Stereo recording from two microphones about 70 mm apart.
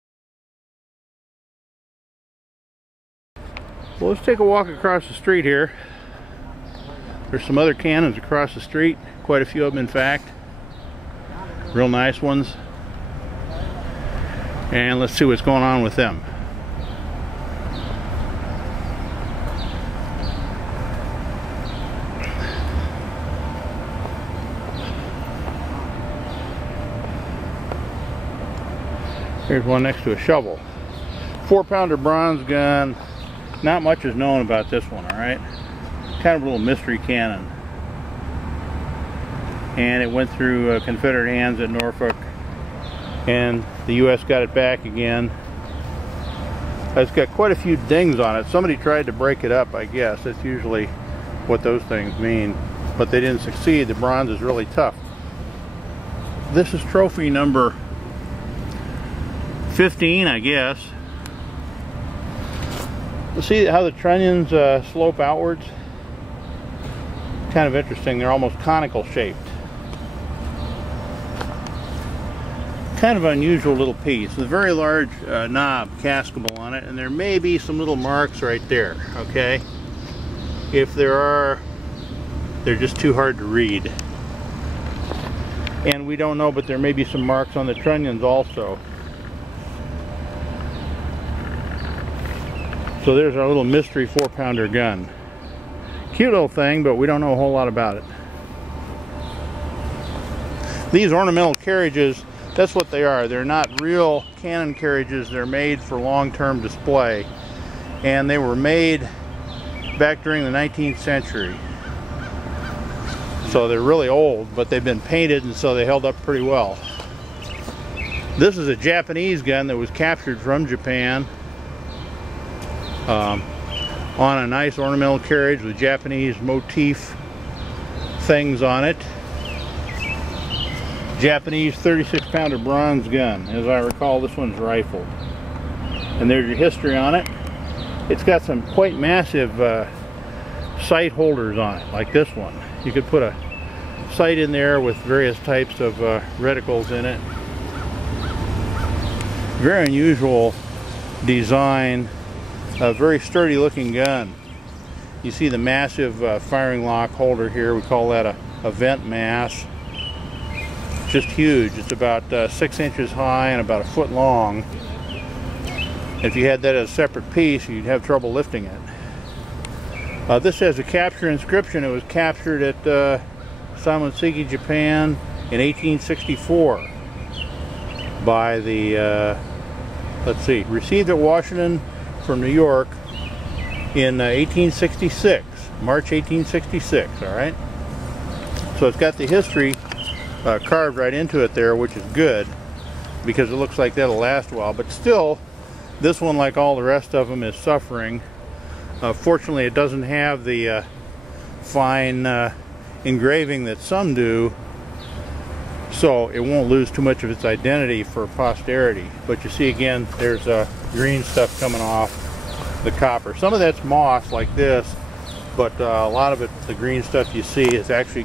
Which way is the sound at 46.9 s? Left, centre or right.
Centre.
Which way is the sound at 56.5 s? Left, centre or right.
Centre.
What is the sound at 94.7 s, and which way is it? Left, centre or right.
Speech, centre.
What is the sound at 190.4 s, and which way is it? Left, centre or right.
Speech, centre.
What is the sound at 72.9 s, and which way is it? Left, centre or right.
Speech, centre.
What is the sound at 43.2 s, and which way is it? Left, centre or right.
Speech, centre.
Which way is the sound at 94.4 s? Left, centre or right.
Centre.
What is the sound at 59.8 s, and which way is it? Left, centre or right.
Speech, centre.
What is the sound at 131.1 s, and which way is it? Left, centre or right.
Speech, centre.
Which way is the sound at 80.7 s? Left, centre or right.
Centre.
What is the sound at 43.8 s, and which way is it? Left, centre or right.
Speech, centre.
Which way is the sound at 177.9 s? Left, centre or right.
Centre.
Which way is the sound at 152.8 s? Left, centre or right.
Centre.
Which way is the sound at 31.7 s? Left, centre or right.
Centre.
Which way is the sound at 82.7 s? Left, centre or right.
Centre.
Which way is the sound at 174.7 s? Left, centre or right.
Centre.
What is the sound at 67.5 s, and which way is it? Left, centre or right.
Speech, centre.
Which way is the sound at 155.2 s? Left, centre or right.
Centre.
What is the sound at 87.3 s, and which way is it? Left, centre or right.
Speech, right.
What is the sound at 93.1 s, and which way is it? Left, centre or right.
Speech, right.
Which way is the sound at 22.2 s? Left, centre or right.
Centre.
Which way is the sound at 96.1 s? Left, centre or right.
Right.